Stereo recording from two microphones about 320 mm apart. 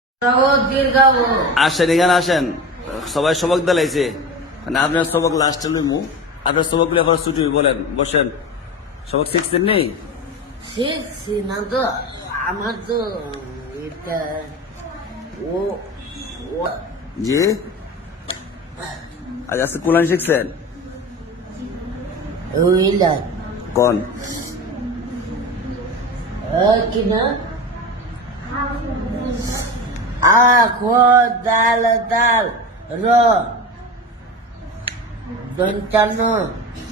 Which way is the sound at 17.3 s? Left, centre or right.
Centre.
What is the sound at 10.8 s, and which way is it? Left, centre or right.
A woman's voice, centre.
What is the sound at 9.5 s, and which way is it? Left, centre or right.
A man's voice, centre.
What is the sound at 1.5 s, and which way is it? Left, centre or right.
A man's voice, centre.